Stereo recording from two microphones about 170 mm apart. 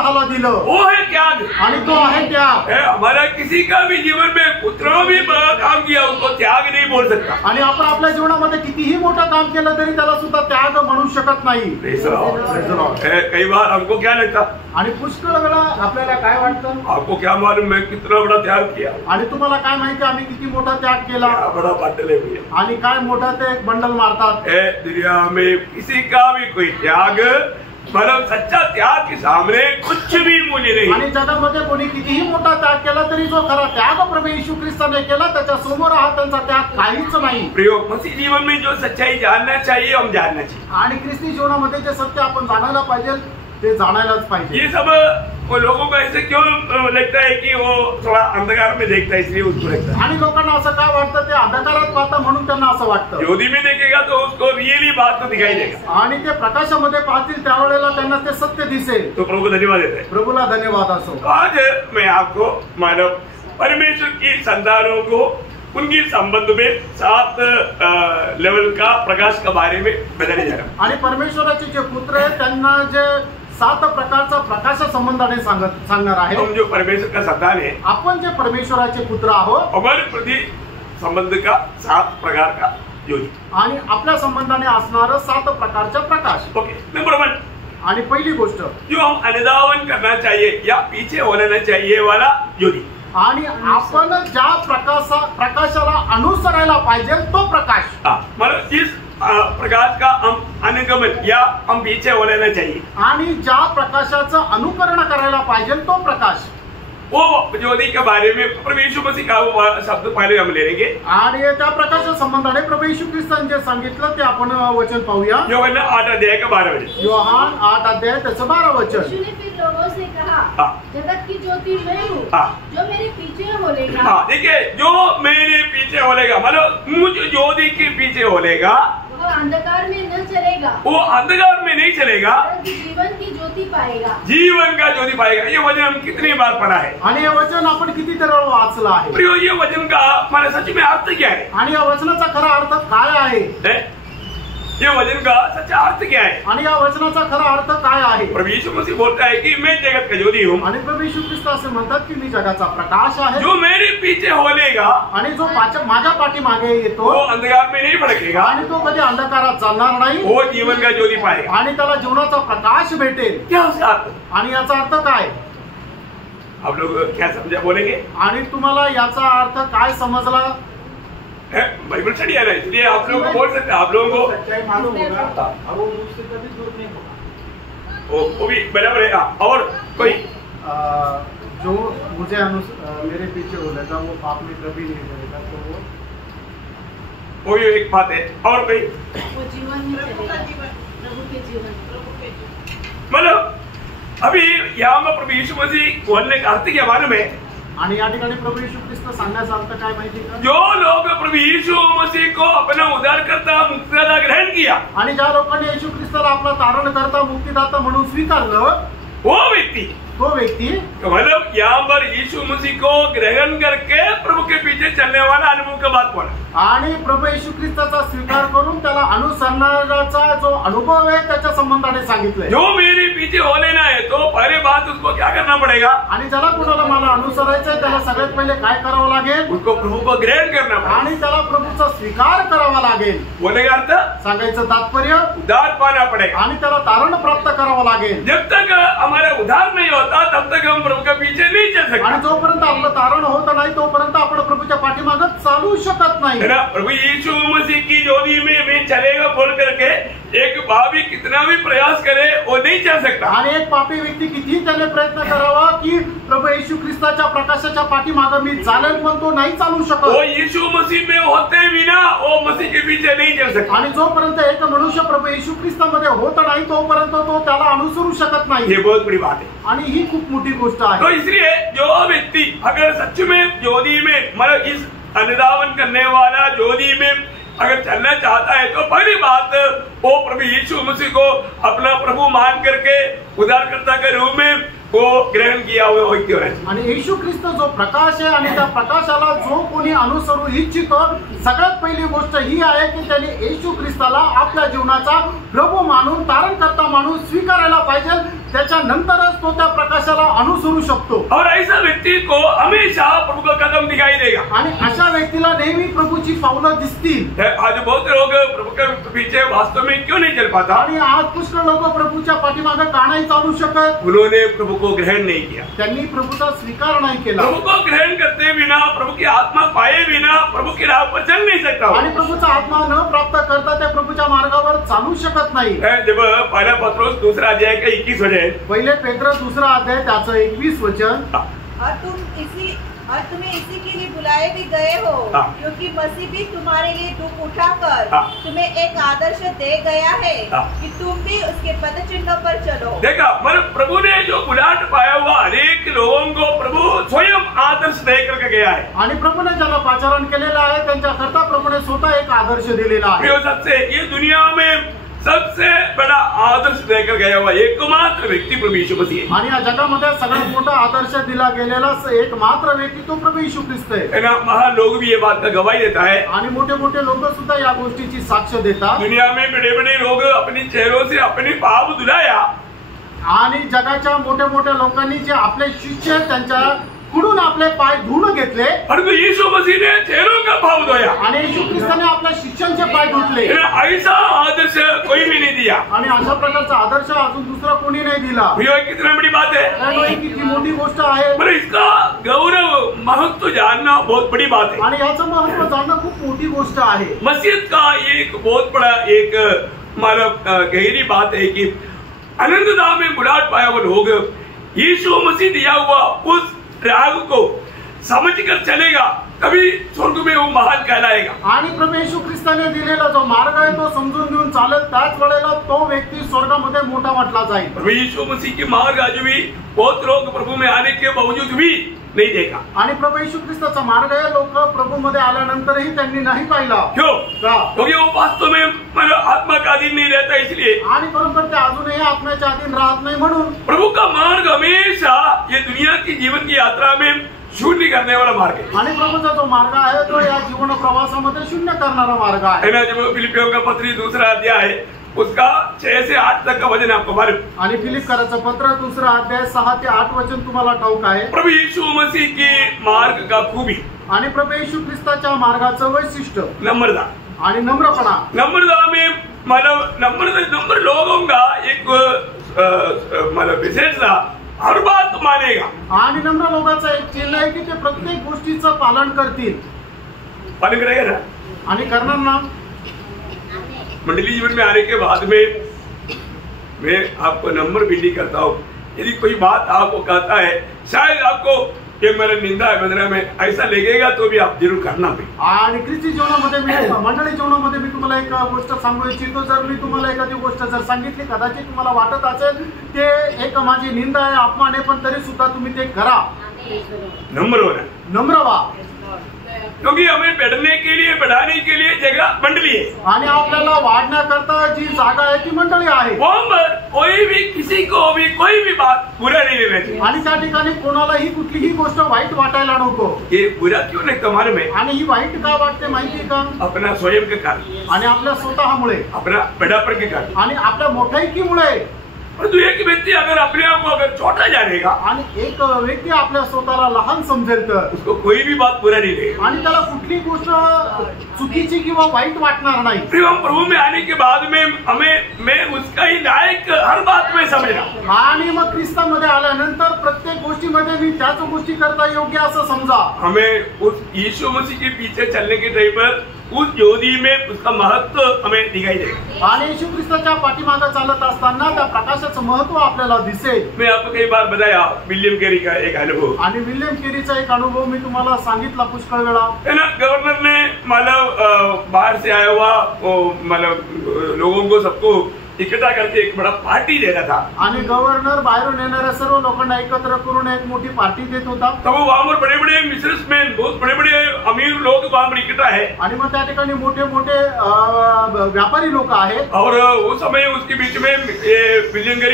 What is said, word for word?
दिल वो है त्याग आणि तो आहे त्याग। हमारा किसी का भी जीवन में कुत्रा भी बड़ा काम किया उसको त्याग नहीं बोल सकता आणि आपण आपल्या जीवनामध्ये कितीही मोठं काम केलं तरी त्याला सुद्धा त्याग म्हणू शकत नाही। कई बार हमको क्या लगता आणि पुष्कळ वेळा आपल्याला काय वाटतं आपको क्या मालूम मैं कितना बड़ा त्याग किया आणि तुम्हाला काय माहिती आम्ही किती मोठा त्याग केला बड़ा बंडल है आणि काय मोठा ते एक बंडल मारतात। दुनिया में किसी का भी कोई त्याग मतलब सच्चा त्याग के सामने कुछ भी मूल्य नहीं आणि जगामध्ये कोणी कितीही मोठा त्याग केला तरी जो खरा त्याग प्रभू येशू ख्रिस्ताने केला त्याच्या समोर हा त्यांचा त्याग काहीच नाही। प्रयोग मसीह जीवन में जो सच्चाई जानना चाहिए हम जानना चाहिए आणि ख्रिस्ती जीवनामध्ये जे सत्य आपण जाणायला पाहिजे ते जाणायलाच पाहिजे। ये सब वो लोगों को ऐसे क्यों लगता है कि वो थोड़ा अंधकार में देखता है इसलिए उसको लगता है आणि लोकांना असं काय वाटतं ते अंधकारात पाहता म्हणून त्यांना असं वाटतं। ज्योति में देखेगा तो उसको रियली बात तो दिखाई देगा आणि ते प्रकाशामध्ये पाहतील त्यावेळेला त्यांना ते सत्य दिसेल। तो प्रभु धन्यवाद देते हैं प्रभुला धन्यवाद असो। आज मैं आपको मानव परमेश्वर की संतानों को उनके संबंध में सात लेवल का प्रकाश के बारे में बताने जा रहा हूँ आणि परमेश्वराचे जे पुत्र आहेत त्यांना जे सात प्रकारचा प्रकाश संबंधाने सांगत सांगणार आहे। हम जो परमेश्वर का संतान है आपण जे परमेश्वराचे पुत्र आहोत हमारे प्रति संबंध का सात प्रकार का योजना आणि आपल्या संबंधाने असणारा सात प्रकारचा प्रकाश। ओके नंबर वन आणि पहिली गोष्ट जो हम अनुधावन करना चाहिए या पीछे होना चाहिए वाला योजना आणि आपण ज्या प्रकाशा प्रकाशाला अनुसरायला पाहिजे तो प्रकाश मतलब जिस प्रकाश का हम अनुगमन या हम पीछे होना चाहिए आणि ज्या प्रकाशाचं अनुकरण करायला पाहिजे तो प्रकाश वो ज्योति के बारे में प्रभु यीशु मसीह का शब्द पहले हम ले लेंगे आणि त्या प्रकाशा संबंधाने प्रभु येशू ख्रिस्ताने जे सांगितलं ते आपण वचन पाहूया। योहान आठ अध्याय का बारह वचन योहान आठ अध्याय त्याचं बारह वचन यीशु ने फिर लोगों से कहा जगत की ज्योति मैं हूँ जो मेरे पीछे होलेगा। हाँ देखिए जो मेरे पीछे होलेगा मतलब मुझ ज्योति के पीछे होलेगा वो अंधकार में न चलेगा वो अंधकार में नहीं चलेगा जीवन की ज्योति पाएगा जीवन का ज्योति पाएगा। ये वचन हम कितनी बार पढ़ा है आणि हे वचन आपण किती तरह वाचलं आहे। प्रियो ये वचन का हमारे सच में अर्थ क्या है आणि या वचनाचा खरा अर्थ काय आहे ये वचन का सच्चा अर्थ क्या है आणि या वचनाचा खरा अर्थ काय आहे। प्रभु यीशु मसीह बोलता है कि मैं जगत का ज्योति हूँ आणि प्रभु यीशु ख्रिस्त असे म्हणतात की मी जगाचा प्रकाश आहे। जो मेरे पीछे होलेगा आणि जो माझ्या पाठीमागे येतो वो अंधकार में नहीं भटकेगा आणि तो कधी अंधकारात जाणार नाही वो जीवन का ज्योति पाएगा आणि त्याला जीवनाचा प्रकाश भेटेल। क्या अर्थ आणि याचा अर्थ काय आप लोग क्या समझा बोलेंगे आणि तुम्हाला याचा अर्थ काय समजला बाइबल स्टडी है ना इसलिए आप लोग बोल सकते हैं आप लोगों को सच्चाई मालूम होगा अब वो मुझसे कभी दूर नहीं होगा वो वो भी बराबर है। और कोई जो मुझे मेरे पीछे होगा वो पाप में कभी नहीं करेगा तो वो वो भी एक बात है। और कोई वो जीवन में चलेगा प्रभु के जीवन मतलब अभी यहाँ में प्रभु यीशु मसीह बोलने का अर्थ क्या मालूम है आणि या ठिकाणी प्रभु येशू ख्रिस्त सांगण्याचा अर्थ काय माहिती का जो लोग प्रभु यीशु मसीह को अपना उद्धारकर्ता मुक्तिदाता ग्रहण किया आणि ज्या लोकांनी येशू ख्रिस्ताला आपला तारणकर्ता मुक्तिदाता म्हणून स्वीकारलं वो व्यक्ति वो व्यक्ति मतलब यहाँ पर यीशु मसीह को ग्रहण करके प्रभु के पीछे चलने वाला अनुभव का बात बोला आणि प्रभु येशू ख्रिस्ताचा स्वीकार करून त्याला अनुसरणाचा जो अनुभव है त्याच्या संबंधाने सांगितलंय। जो मेरे पीछे हो लेना है तो पहले बात उसको क्या करना पड़ेगा आणि ज्याला कोणाला मला अनुसरायचंय त्याला सगळ्यात पहिले काय करावं लागेल उसको प्रभु को ग्रहण करना पड़ेगा आणि त्याला प्रभूचा स्वीकार करावा लागेल। बोलेगा अर्थ सांगायचं तात्पर्य उद्धार पाना पड़ेगा आणि त्याला तारण प्राप्त करावं लागेल। जब तक हमारा उद्धार नहीं होता तब तक हम प्रभु के पीछे नहीं चल सकते आणि जोपर्यंत आपलं तारण होत नाही तोपर्यंत आपण प्रभूच्या पाठीमागे चालू शकत नाही। प्रभु यीशु मसीह की ज्योति में मैं चलेगा बोल करके एक पापी कितना भी प्रयास करे वो नहीं चल सकता आणि एक पापी व्यक्ती किती त्याने प्रयत्न करावा की प्रभु येशू ख्रिस्ताच्या प्रकाशाच्या पाठीमागे मी चालेल पण तो नाही चालू शकत। वो यीशु मसीह में होते बिना वो मसीह के पीछे नहीं चल सकता आणि जोपर्यंत एक मनुष्य प्रभु येशू ख्रिस्तामध्ये होत नाही तोपर्यंत तो त्याला अनुसरू शकत नाही। ये बहुत बड़ी बात है आणि ही खूप मोठी गोष्ट आहे। तो इसलिए जो व्यक्ति अगर सच में ज्योति में मतलब इस अनुधावन करने वाला ज्योति में अगर चलना चाहता है तो पहली बात वो प्रभु यीशु मसीह को अपना प्रभु मान करके उद्धारकर्ता के रूप में वो ग्रहण किया हुआ व्यक्ती होना चाहिए। आणि येशू ख्रिस्त जो प्रकाश आहे आणि त्या प्रकाशाला जो कोणी अनुसरू इच्छितो सगळ्यात पहिली गोष्ट ही आहे की त्याने येशू ख्रिस्ताला आपल्या जीवनाचा प्रभू मानून तारणकर्ता मानून स्वीकारायला पाहिजे, त्याच्यानंतरच तो त्या प्रकाशाला अनुसरू शकतो। और ऐसा व्यक्ति को हमेशा प्रभु का कदम दिखाई देगा, आणि अशा व्यक्तीला नेहमी प्रभूची पावलं दिसतील। आज बहुत लोग प्रभु के पीछे वास्तव में क्यों नहीं चल पाता, आणि आज पुष्कळ लोक प्रभूच्या पाठीमागे का नाही चालू शकत, उन्होंने प्रभु को ग्रहण नहीं किया, त्यांनी प्रभूचा स्वीकार नाही केला। प्रभु को ग्रहण करते बिना, प्रभु की आत्मा पाए बिना प्रभु की राह पर चल नहीं सकता, आणि प्रभूचा आत्मा न प्राप्त करता त्या प्रभूच्या मार्गावर चालू शकत नाही। जब पहिला पत्रोस दूसरा अध्याय का इक्कीस वचन, पहले पेत्र दूसरा अध्याय त्याचं एकवीस वचन, और तुम इसी और तुम्हें इसी के लिए बुलाए भी गए हो, क्योंकि मसीह भी तुम्हारे लिए दुख उठाकर तुम्हें एक आदर्श दे गया है कि तुम भी उसके पद चिन्हों पर चलो। देखा, मतलब प्रभु ने जो बुलाहट पाया हुआ अनेक लोगों को प्रभु स्वयं आदर्श दे करके गया है, आणि प्रभूने ज्याला पाचारण केलेलं आहे त्यांच्याकरता प्रभूने स्वतः एक आदर्श दिलेला आहे। सबसे ये दुनिया में सबसे बड़ा आदर्श देकर गया हुआ एकमात्र व्यक्ती प्रभू येशू मसीह है, आणि या जगामध्ये सगळ्यात मोठा आदर्श दिला गेलेला एकमात्र व्यक्ती तो प्रभू येशू ख्रिस्त है। ना महान लोग भी ये बात का गवाही देता है, आणि मोठे मोठे लोक सुद्धा या गोष्टीची साक्ष देतात। दुनिया में बड़े बड़े लोग अपने चेहरों से अपने पाप धुलाया, आणि जगाच्या मोठ्या मोठ्या लोकांनी जे आपले शिष्य त्यांच्या कुडून आपले पाय धुवून घेतले, परंतु येशू मसीह ने चेहरों का पाप धोया, आणि येशू ख्रिस्ताने आपल्या शिष्यांचे पाय धुतले। ऐसा आदर्श कोई भी नहीं दिया, आणि अशा प्रकारचा आदर्श अजून दुसरा कोणी नाही दिला। ये कितना बड़ी बात है, किती मोठी गोष्ट आहे, पर इसका गौरव महत्व जानना बहुत बड़ी बात है, आणि याचं महत्व जाणणं खूप मोठी गोष्ट आहे। मसीहत का एक बहुत बड़ा एक मतलब गहरी बात है कि अनंतता में बुलाहट पाया हुआ लोग यीशु मसीह दिया हुआ उस राग को समझकर चलेगा, तभी स्वर्ग में वो महान कहलाएगा। आणि प्रभू येशू ख्रिस्ताने दिलेला जो मार्ग आहे तो समजून घेऊन चालत त्याच वेळेला तो व्यक्ती स्वर्गामध्ये मोठा म्हटला जाईल। प्रभू येशू मसीह के मार्ग आज भी बहुत लोग प्रभु में आने के बावजूद भी नहीं देखा, आणि प्रभू येशू ख्रिस्ताचा मार्ग आहे लोक प्रभू मध्ये आल्यानंतरही त्यांनी नाही पाहिला। क्यों? क्योंकि वो वास्तव में मतलब आत्मा का अधीन नहीं रहता, इसलिए, आणि बरोबर ते अजूनही आत्म्याच्या अधीन राहत नाही म्हणून। प्रभु का मार्ग हमेशा ये दुनिया की जीवन की यात्रा में शून्य करने वाला मार्ग है, आणि प्रभूचा जो मार्ग आहे तो या जीवन प्रवासामध्ये शून्य करणारा मार्ग आहे। जब फिलिपियों का पत्री दूसरा अध्याय उसका छह से आठ तक का वचन आपको मालूम, आणि फिलिप्पियराचं पत्र दूसरा अध्याय सहा ते आठ वचन तुम्हाला ठाऊक आहे। प्रभु येशू मसीह के मार्ग का खूबी, आणि प्रभू येशू ख्रिस्ताच्या मार्गाचं वैशिष्ट्य नम्रता आणि नम्रपणा। नम्रता में मतलब नम्र नम्र लोगों का एक मतलब विशेषता हर बात मानेगा, आणि नम्र लोकांचा एक चिन्ह आहे की ते प्रत्येक गोष्टीचं पालन करतील, पालन करेगा ना, आणि करणार ना। मंडली जीवन में आने के बाद में मैं आपको नंबर विनती करता हूँ, यदि कोई बात आपको कहता है शायद आपको ये मेरा निंदा है बंधना में ऐसा लगेगा तो भी आप जरूर करना भी। आणि ख्रिस्ती जीवनामध्ये मी मंडळी जीवनामध्ये मी तुम्हाला एक गोष्ट सांगू इच्छितो, जर मी तुम्हाला एखादी गोष्ट जर सांगितली कदाचित तुम्हाला वाटत असेल ते एक माझी निंदा आहे अपमान आहे, पण तरी सुद्धा तुम्ही ते करा, नम्र होना, नम्र व्हा, क्योंकि हमें बढ़ने के लिए बढ़ाने के लिए जगह मंडली है, आणि आपल्याला वाढण्याकरता जी जागा आहे ती मंडळी आहे। कोई भी किसी को भी कोई भी बात बुरा नहीं लेना चाहिए, आणि त्या ठिकाणी कोणालाही कुठलीही गोष्ट वाईट वाटायला नको। ये बुरा क्यों नहीं तुम्हारे में, आणि ही वाईट का वाटते माहिती का? अपना स्वयं के कारण, आणि आपल्या स्वतःमुळे, अपना बड़ापन के कारण, आणि आपल्या मोठाईकीमुळे। परंतु एक व्यक्ति अगर अपने आप को अगर छोटा जानेगा, आणि एक व्यक्ती आपल्या स्वतःला लहान समजेल तर उसको कोई भी बात बुरा नहीं लगेगा, आणि त्याला कुठली गोष्ट चुकीची किंवा वाईट वाटणार नाही। प्रभु में आने के बाद में हमें मैं उसका ही लायक हर बात में समझना, आणि मग ख्रिस्तामध्ये आल्यानंतर प्रत्येक गोष्टीमध्ये मी त्याच गोष्टी करता योग्य असं समजा। हमें उस यीशु मसीह के पीछे चलने के टाइम पर उस ज्योति में उसका महत्व हमें दिखाई देगा, आणि येशू ख्रिस्ताच्या पाठीमागे चालत असताना त्या प्रकाशाचं महत्व आपल्याला दिसेल। मैं आपको कई बार बताया विलियम केरी का एक अनुभव, आणि विलियम केरीचा एक अनुभव मी तुम्हाला सांगितला पुष्कळ वेळा। है ना, गवर्नर ने मतलब बाहर से आया हुआ मतलब लोगों को सबको इकट्ठा करके एक बड़ा पार्टी देना था, आणि गव्हर्नर बाहेरून येणाऱ्या सर्व लोकांना एकत्र करून एक मोठी पार्टी देत होता। तब वहाँ पर बड़े बड़े बिजनेसमैन बहुत बड़े बड़े अमीर लोग वहाँ पर इकट्ठा है, आणि मग त्या ठिकाणी मोठे मोठे व्यापारी लोक आहेत, और उस समय उसके बीच में विलियम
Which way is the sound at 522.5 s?
10° right (ahead or behind).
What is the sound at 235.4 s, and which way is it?
A man's voice, 5° right (ahead or behind).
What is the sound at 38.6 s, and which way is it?
Speech, 10° right (ahead or behind).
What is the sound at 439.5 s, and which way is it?
Speech, 10° left (ahead or behind).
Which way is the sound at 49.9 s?
15° left (ahead or behind).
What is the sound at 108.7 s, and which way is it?
A man's voice, 10° right (ahead or behind).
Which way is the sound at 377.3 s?
5° left (ahead or behind).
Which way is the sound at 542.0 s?
15° left (ahead or behind).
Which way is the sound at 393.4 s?
5° right (ahead or behind).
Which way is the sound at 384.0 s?
Centre (ahead or behind).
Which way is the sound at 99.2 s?
15° right (ahead or behind).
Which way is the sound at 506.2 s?
10° right (ahead or behind).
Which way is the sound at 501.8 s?
15° right (ahead or behind).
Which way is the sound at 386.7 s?
10° left (ahead or behind).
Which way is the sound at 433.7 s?
15° right (ahead or behind).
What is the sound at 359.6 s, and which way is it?
Speech, 10° left (ahead or behind).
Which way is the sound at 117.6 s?
10° left (ahead or behind).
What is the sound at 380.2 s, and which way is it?
A man's voice, centre (ahead or behind).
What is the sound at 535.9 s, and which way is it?
Speech, 10° right (ahead or behind).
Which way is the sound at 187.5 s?
15° right (ahead or behind).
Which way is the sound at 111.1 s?
10° left (ahead or behind).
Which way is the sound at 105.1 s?
10° left (ahead or behind).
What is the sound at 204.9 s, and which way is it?
Speech, 15° left (ahead or behind).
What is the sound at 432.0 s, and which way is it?
Speech, 10° left (ahead or behind).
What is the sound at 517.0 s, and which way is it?
A man's voice, 10° right (ahead or behind).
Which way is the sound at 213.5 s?
15° right (ahead or behind).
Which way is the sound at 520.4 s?
10° left (ahead or behind).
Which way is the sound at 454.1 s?
10° left (ahead or behind).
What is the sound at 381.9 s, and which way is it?
A man's voice, 10° left (ahead or behind).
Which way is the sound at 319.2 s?
15° right (ahead or behind).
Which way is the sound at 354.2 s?
15° right (ahead or behind).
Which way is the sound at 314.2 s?
15° right (ahead or behind).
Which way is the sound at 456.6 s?
15° right (ahead or behind).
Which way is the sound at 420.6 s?
15° right (ahead or behind).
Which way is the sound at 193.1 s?
10° right (ahead or behind).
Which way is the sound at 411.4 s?
10° left (ahead or behind).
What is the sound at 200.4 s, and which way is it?
A man's voice, 15° right (ahead or behind).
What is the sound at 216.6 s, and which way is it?
Speech, 10° left (ahead or behind).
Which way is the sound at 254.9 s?
10° left (ahead or behind).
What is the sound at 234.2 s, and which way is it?
A man's voice, 10° left (ahead or behind).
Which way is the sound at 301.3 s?
10° right (ahead or behind).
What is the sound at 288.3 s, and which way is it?
A woman's voice, 10° left (ahead or behind).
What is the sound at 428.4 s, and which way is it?
Speech, 10° right (ahead or behind).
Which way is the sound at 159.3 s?
10° left (ahead or behind).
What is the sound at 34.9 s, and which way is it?
Speech, 10° left (ahead or behind).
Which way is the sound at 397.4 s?
15° right (ahead or behind).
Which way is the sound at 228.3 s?
10° left (ahead or behind).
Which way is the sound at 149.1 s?
15° right (ahead or behind).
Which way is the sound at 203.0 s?
15° right (ahead or behind).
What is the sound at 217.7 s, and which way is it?
Speech, 10° left (ahead or behind).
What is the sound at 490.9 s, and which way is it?
Speech, 10° left (ahead or behind).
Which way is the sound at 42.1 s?
10° left (ahead or behind).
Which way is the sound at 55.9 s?
10° left (ahead or behind).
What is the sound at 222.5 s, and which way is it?
A man's voice, 15° right (ahead or behind).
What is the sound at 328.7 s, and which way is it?
A man's voice, 10° left (ahead or behind).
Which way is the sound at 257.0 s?
10° left (ahead or behind).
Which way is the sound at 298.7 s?
10° left (ahead or behind).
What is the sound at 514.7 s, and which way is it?
A woman's voice, 10° left (ahead or behind).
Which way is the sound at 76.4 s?
15° right (ahead or behind).